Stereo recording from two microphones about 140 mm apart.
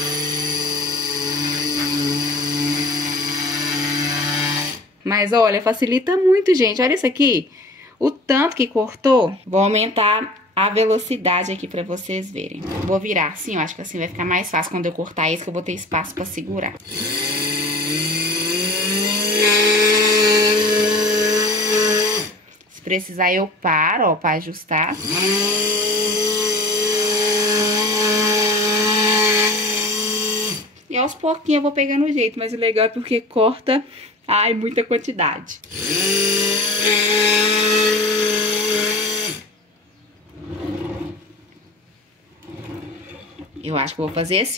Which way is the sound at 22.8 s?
75° right (ahead or behind).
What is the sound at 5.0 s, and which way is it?
Speech, 25° right (ahead or behind).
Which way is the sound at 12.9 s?
70° right (ahead or behind).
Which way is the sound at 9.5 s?
55° right (ahead or behind).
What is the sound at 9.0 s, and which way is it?
Speech, 30° right (ahead or behind).